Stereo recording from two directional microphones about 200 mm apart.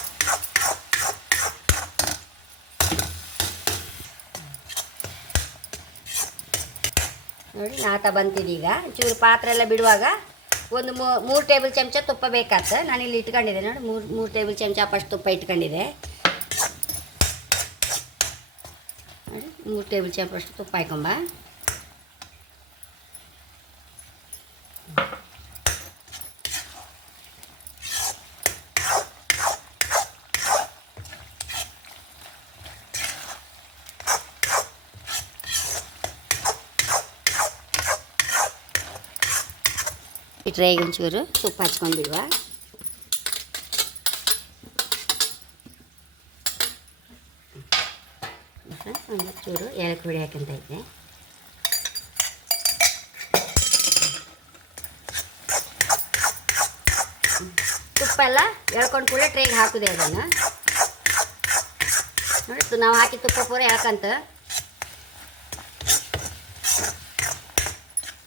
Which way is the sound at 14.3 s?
30° right (ahead or behind).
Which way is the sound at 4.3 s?
25° left (ahead or behind).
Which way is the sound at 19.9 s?
25° right (ahead or behind).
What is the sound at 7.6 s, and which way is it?
Speech, 20° right (ahead or behind).